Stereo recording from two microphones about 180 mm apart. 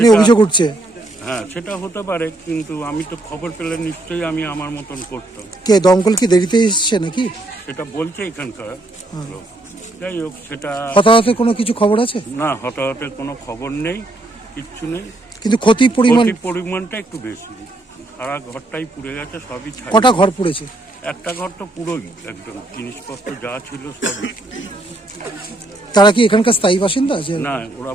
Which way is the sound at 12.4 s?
15° left (ahead or behind).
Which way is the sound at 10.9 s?
30° left (ahead or behind).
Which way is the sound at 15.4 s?
25° left (ahead or behind).